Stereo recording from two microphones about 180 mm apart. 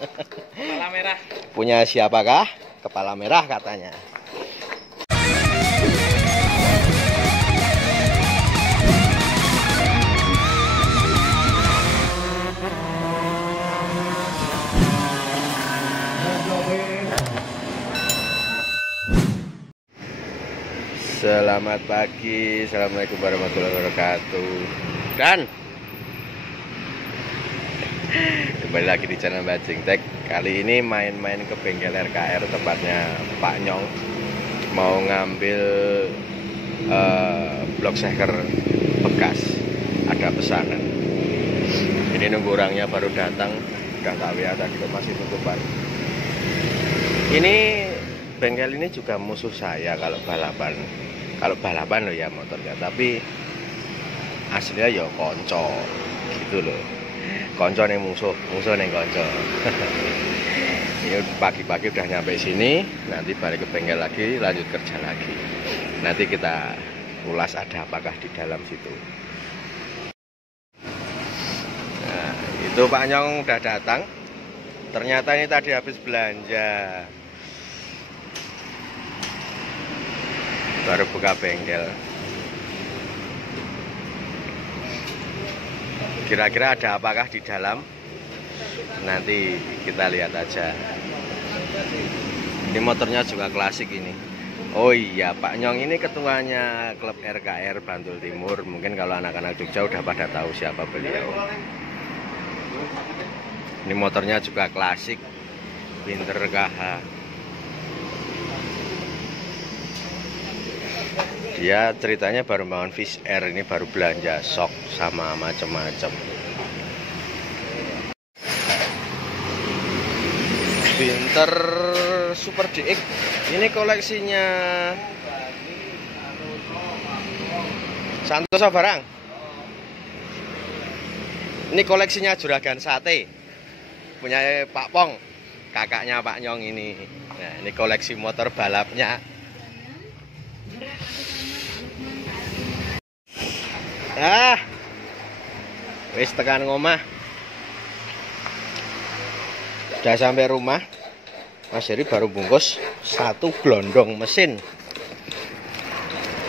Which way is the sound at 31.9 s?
10° left (ahead or behind).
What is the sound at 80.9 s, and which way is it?
Speech, 10° right (ahead or behind).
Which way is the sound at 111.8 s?
5° right (ahead or behind).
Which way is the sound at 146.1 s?
10° left (ahead or behind).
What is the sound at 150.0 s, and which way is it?
Speech, 5° left (ahead or behind).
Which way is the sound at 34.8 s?
5° left (ahead or behind).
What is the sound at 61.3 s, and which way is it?
Speech, 5° left (ahead or behind).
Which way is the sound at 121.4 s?
5° right (ahead or behind).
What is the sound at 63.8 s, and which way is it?
Speech, centre (ahead or behind).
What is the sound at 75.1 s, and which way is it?
Speech, 5° right (ahead or behind).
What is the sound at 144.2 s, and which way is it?
Speech, 5° left (ahead or behind).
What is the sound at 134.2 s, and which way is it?
Speech, 5° left (ahead or behind).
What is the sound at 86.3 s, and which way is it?
Speech, 10° right (ahead or behind).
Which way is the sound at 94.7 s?
Centre (ahead or behind).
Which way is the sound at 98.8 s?
15° left (ahead or behind).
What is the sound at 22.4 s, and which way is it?
Vehicle, 10° left (ahead or behind).